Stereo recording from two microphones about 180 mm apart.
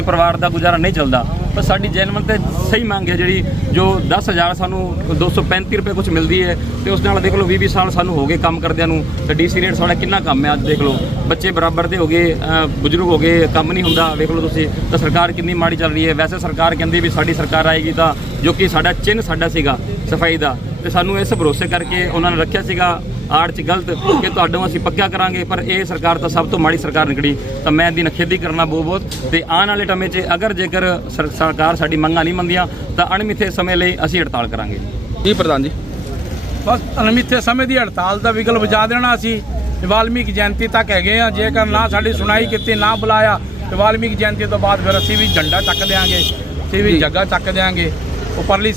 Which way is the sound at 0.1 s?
15° right (ahead or behind).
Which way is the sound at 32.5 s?
15° right (ahead or behind).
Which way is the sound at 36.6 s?
15° right (ahead or behind).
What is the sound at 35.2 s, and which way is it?
Speech, centre (ahead or behind).